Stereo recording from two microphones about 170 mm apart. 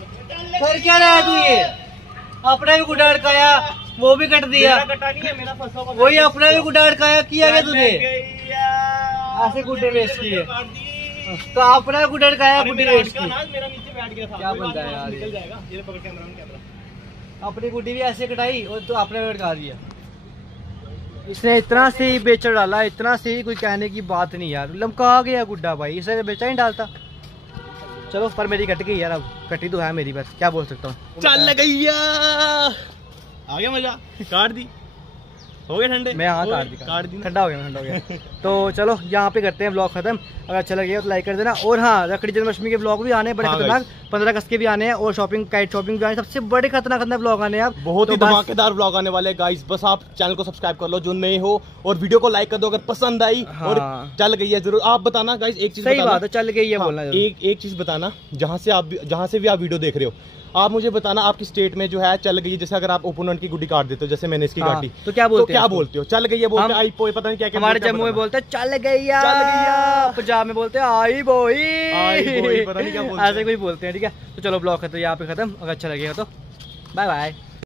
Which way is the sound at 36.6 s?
30° right (ahead or behind).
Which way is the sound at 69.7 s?
5° right (ahead or behind).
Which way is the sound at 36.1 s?
10° right (ahead or behind).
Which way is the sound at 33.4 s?
50° right (ahead or behind).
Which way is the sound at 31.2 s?
35° right (ahead or behind).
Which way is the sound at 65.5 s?
20° right (ahead or behind).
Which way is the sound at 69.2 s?
20° right (ahead or behind).